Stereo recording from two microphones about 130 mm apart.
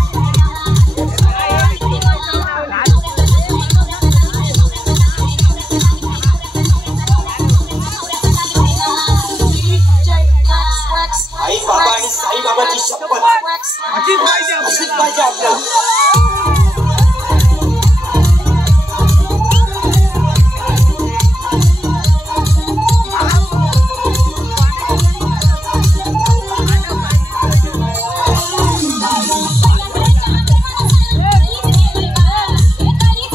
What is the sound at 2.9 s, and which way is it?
Music, 35° right (ahead or behind).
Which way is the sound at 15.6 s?
Centre (ahead or behind).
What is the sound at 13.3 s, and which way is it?
Children playing, centre (ahead or behind).